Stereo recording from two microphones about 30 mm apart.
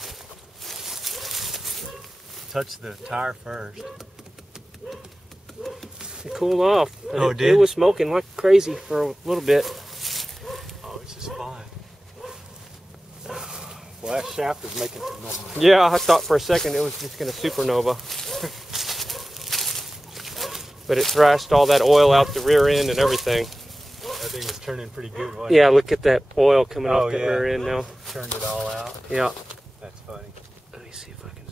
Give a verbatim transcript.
Touch the tire first. It cooled off. Oh, it, it did? It was smoking like crazy for a little bit. Oh, it's just fine. Well, that shaft is making some noise. Yeah, I thought for a second it was just going to supernova. But it thrashed all that oil out the rear end and everything. That thing was turning pretty good, wasn't yeah, it? Look at that oil coming oh, off the yeah. rear end now. Turned it all out. Yeah. That's funny. Let me see if I can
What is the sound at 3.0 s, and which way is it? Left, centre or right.
Speech, right.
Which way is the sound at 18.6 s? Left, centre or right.
Centre.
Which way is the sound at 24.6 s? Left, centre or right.
Centre.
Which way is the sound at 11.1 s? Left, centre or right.
Right.